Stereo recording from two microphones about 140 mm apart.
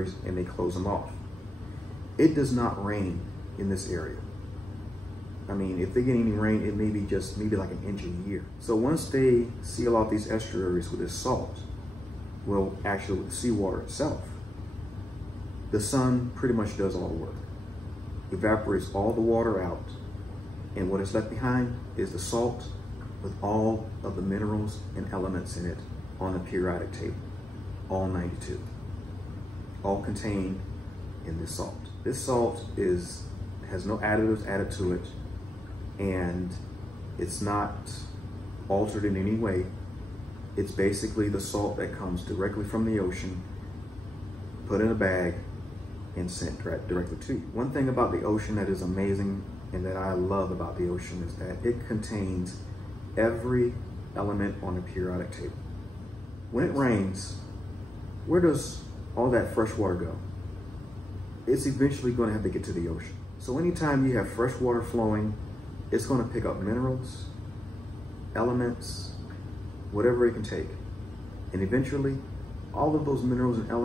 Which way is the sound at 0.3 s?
15° left (ahead or behind).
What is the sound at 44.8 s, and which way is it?
Speech, 20° left (ahead or behind).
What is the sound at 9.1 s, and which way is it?
Speech, 20° left (ahead or behind).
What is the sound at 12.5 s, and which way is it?
Speech, 20° left (ahead or behind).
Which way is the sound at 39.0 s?
20° left (ahead or behind).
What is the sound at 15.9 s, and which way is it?
Speech, 20° left (ahead or behind).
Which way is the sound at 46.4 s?
20° left (ahead or behind).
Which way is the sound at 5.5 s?
20° left (ahead or behind).